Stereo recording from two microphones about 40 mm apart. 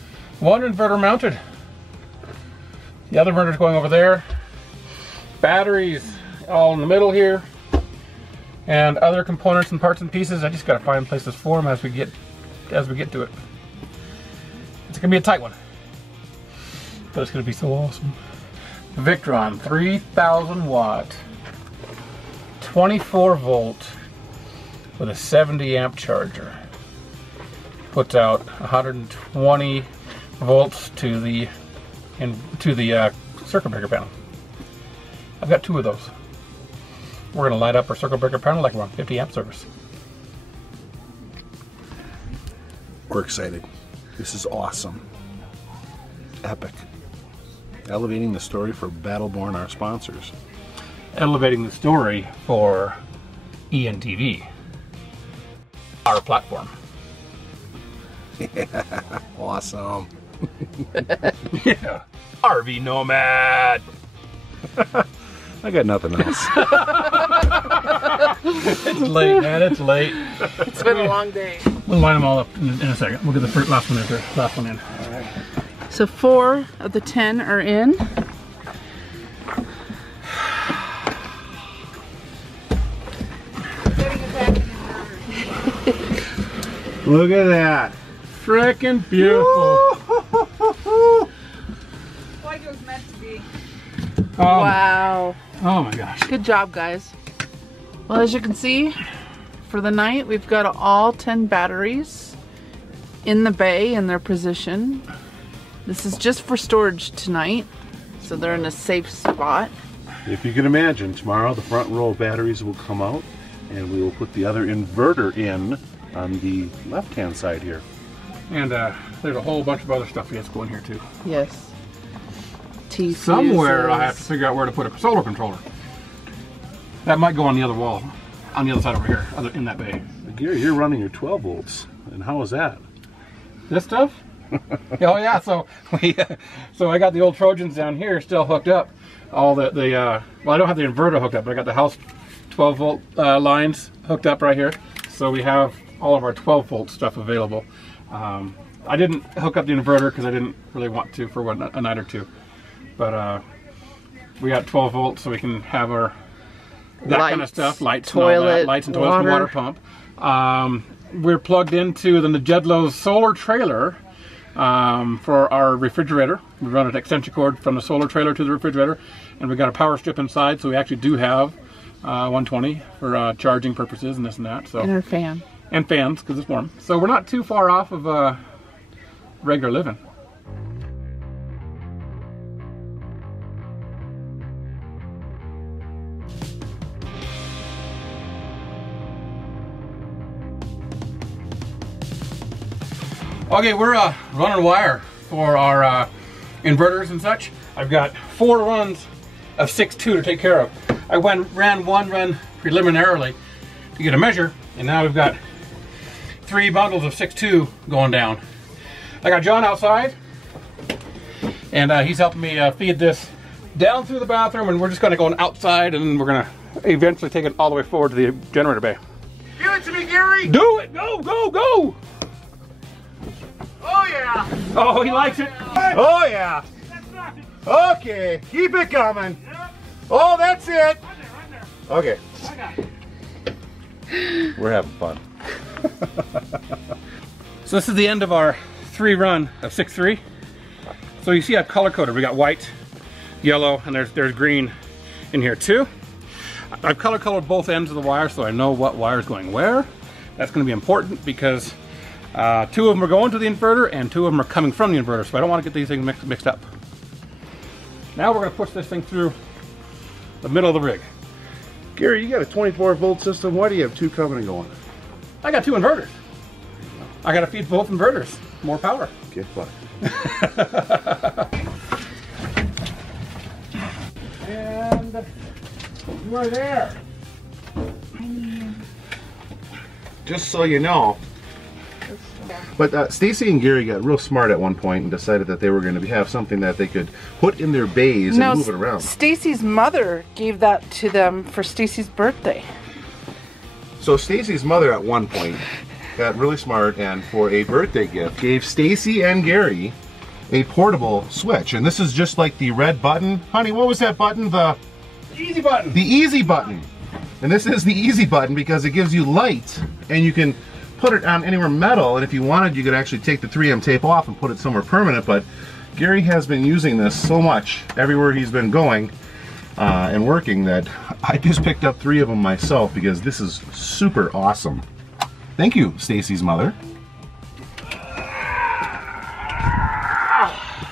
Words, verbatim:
One inverter mounted. The other inverter's going over there. Batteries all in the middle here. And other components and parts and pieces. I just gotta find places for them as we get as we get to it. It's gonna be a tight one, but it's gonna be so awesome. Victron three thousand watt, twenty-four volt with a seventy amp charger. Puts out one hundred twenty volts to the in, to the uh, circuit breaker panel. I've got two of those. We're gonna light up our circuit breaker panel like we're on fifty amp service. We're excited. This is awesome. Epic. Elevating the story for Battleborn, our sponsors. Elevating the story for E N T V, our platform. Yeah, awesome. Yeah. R V Nomad. I got nothing else. It's late, man. It's late. It's been a long day. We'll line them all up in, in a second. We'll get the first, last one in. There, last one in. All right. So four of the ten are in. Look at that. Frickin' beautiful. Like it was meant to be. Oh, wow. Oh my gosh. Good job, guys. Well, as you can see, for the night, we've got all ten batteries in the bay in their position. This is just for storage tonight, so they're in a safe spot. If you can imagine, tomorrow the front row of batteries will come out and we will put the other inverter in on the left-hand side here. And uh, there's a whole bunch of other stuff we have to go in here too. Yes. T Somewhere I have to figure out where to put a solar controller. That might go on the other wall, on the other side over here, other in that bay. Gary, you're running your twelve volts, and how is that? This stuff? Oh yeah, so we, so I got the old Trojans down here still hooked up. All the the uh, well, I don't have the inverter hooked up, but I got the house twelve volt uh, lines hooked up right here. So we have all of our twelve volt stuff available. Um, I didn't hook up the inverter because I didn't really want to for one, a night or two. But uh, we got twelve volts, so we can have our that lights, kind of stuff, lights, toilet, and all that, lights and toilets water. and water pump. Um, we're plugged into the Najedlo's solar trailer um, for our refrigerator. We run an extension cord from the solar trailer to the refrigerator, and we got a power strip inside, so we actually do have uh, one twenty for uh, charging purposes and this and that. So and our fan and fans because it's warm. So we're not too far off of uh, regular living. Okay, we're uh, running wire for our uh, inverters and such. I've got four runs of six two to take care of. I went ran one run preliminarily to get a measure, and now we've got three bundles of six two going down. I got John outside, and uh, he's helping me uh, feed this down through the bathroom, and we're just gonna go outside, and we're gonna eventually take it all the way forward to the generator bay. Give it to me, Gary! Do it! Go, go, go! Oh yeah! Oh, he oh, likes yeah. it! Oh yeah! Okay, keep it coming! Yep. Oh, that's it! Right there, right there. Okay. I got it. We're having fun. So this is the end of our three run of six three. So you see I've color coded. We got white, yellow, and there's there's green in here too. I've color colored both ends of the wire so I know what wire is going where. That's going to be important because uh, two of them are going to the inverter and two of them are coming from the inverter, so I don't want to get these things mixed, mixed up. Now we're going to push this thing through the middle of the rig. Gary, you got a twenty-four volt system. Why do you have two coming and going? I got two inverters. I got to feed both inverters more power. Get fucked. And you are there. Just so you know. But uh, Stacy and Gary got real smart at one point and decided that they were going to have something that they could put in their bays no, and move it around. Stacy's mother gave that to them for Stacy's birthday. So Stacy's mother at one point got really smart and for a birthday gift gave Stacy and Gary a portable switch. And this is just like the red button. Honey, what was that button? The easy button. The easy button. And this is the easy button because it gives you light and you can put it on anywhere metal, and if you wanted you could actually take the three M tape off and put it somewhere permanent, but Gary has been using this so much everywhere he's been going uh, and working that I just picked up three of them myself because this is super awesome. Thank you, Stacy's mother.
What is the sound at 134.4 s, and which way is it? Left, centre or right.
A man's voice, centre.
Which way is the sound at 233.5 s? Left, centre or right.
Centre.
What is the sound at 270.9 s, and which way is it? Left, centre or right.
Speech, centre.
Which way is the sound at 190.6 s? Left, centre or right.
Centre.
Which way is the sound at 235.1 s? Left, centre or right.
Centre.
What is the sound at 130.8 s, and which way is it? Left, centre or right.
Speech, left.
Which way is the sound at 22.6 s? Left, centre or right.
Centre.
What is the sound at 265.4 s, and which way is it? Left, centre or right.
Speech, centre.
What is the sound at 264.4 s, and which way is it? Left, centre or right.
Speech, centre.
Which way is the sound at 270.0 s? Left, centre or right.
Centre.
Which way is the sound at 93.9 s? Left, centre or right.
Centre.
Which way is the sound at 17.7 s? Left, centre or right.
Centre.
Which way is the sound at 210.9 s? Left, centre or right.
Centre.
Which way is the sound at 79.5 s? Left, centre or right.
Centre.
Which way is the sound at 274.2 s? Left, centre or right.
Centre.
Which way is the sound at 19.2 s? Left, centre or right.
Centre.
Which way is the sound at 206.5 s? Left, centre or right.
Centre.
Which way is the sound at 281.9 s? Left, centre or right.
Centre.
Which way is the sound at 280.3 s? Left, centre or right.
Right.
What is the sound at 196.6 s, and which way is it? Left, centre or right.
Speech, centre.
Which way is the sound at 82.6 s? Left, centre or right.
Centre.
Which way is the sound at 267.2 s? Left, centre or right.
Centre.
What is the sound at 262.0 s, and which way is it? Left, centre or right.
Speech, right.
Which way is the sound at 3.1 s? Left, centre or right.
Centre.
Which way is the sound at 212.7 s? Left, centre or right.
Centre.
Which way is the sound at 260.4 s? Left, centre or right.
Centre.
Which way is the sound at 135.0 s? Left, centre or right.
Centre.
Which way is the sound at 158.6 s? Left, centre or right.
Centre.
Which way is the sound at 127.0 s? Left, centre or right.
Centre.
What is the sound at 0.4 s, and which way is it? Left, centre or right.
Speech, centre.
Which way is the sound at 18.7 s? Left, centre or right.
Centre.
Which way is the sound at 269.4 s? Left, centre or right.
Centre.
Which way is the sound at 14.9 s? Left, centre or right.
Centre.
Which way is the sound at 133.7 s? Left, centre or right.
Centre.